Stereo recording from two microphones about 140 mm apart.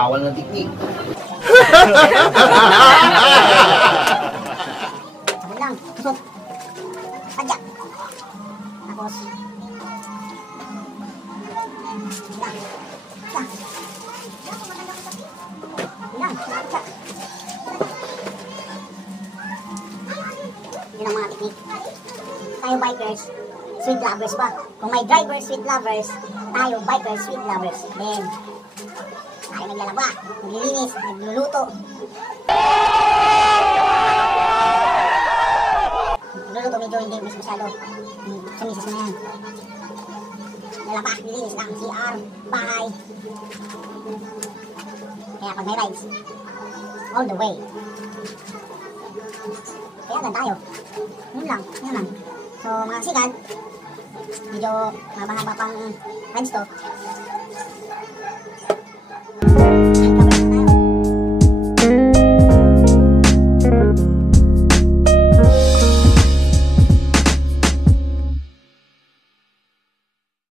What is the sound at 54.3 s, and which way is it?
Speech, centre (ahead or behind).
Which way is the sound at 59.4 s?
Centre (ahead or behind).